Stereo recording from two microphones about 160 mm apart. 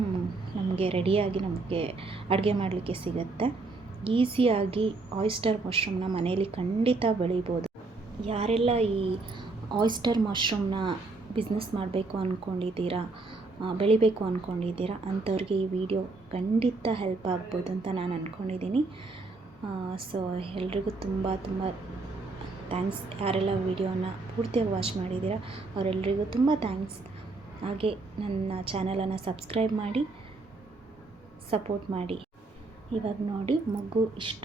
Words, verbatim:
ನಮಗೆ ರೆಡಿಯಾಗಿ ನಮಗೆ ಅಡುಗೆ ಮಾಡಲಿಕ್ಕೆ ಸಿಗುತ್ತೆ. ಈಸಿಯಾಗಿ ಆಯಿಸ್ಟರ್ ಮಶ್ರೂಮ್ನ ಮನೆಯಲ್ಲಿ ಖಂಡಿತ ಬೆಳಿಬೋದು. ಯಾರೆಲ್ಲ ಈ ಆಯಿಸ್ಟರ್ ಮಶ್ರೂಮ್ನ ಬಿಸ್ನೆಸ್ ಮಾಡಬೇಕು ಅಂದ್ಕೊಂಡಿದ್ದೀರಾ, ಬೆಳಿಬೇಕು ಅಂದ್ಕೊಂಡಿದ್ದೀರಾ ಅಂಥವ್ರಿಗೆ ಈ ವಿಡಿಯೋ ಖಂಡಿತ ಹೆಲ್ಪ್ ಆಗ್ಬೋದು ಅಂತ ನಾನು ಅಂದ್ಕೊಂಡಿದ್ದೀನಿ. ಸೊ ಎಲ್ರಿಗೂ ತುಂಬ ತುಂಬ ಥ್ಯಾಂಕ್ಸ್. ಯಾರೆಲ್ಲ ವಿಡಿಯೋನ ಪೂರ್ತಿಯಾಗಿ ವಾಚ್ ಮಾಡಿದ್ದೀರಾ ಅವರೆಲ್ಲರಿಗೂ ತುಂಬ ಥ್ಯಾಂಕ್ಸ್. ಹಾಗೆ ನನ್ನ ಚಾನಲನ್ನು ಸಬ್ಸ್ಕ್ರೈಬ್ ಮಾಡಿ ಸಪೋರ್ಟ್ ಮಾಡಿ. ಇವಾಗ ನೋಡಿ ಮಗು ಇಷ್ಟು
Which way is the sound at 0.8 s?
35° right (ahead or behind).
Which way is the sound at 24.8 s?
35° right (ahead or behind).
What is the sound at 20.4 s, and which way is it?
A woman's voice, 35° right (ahead or behind).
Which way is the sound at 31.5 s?
40° right (ahead or behind).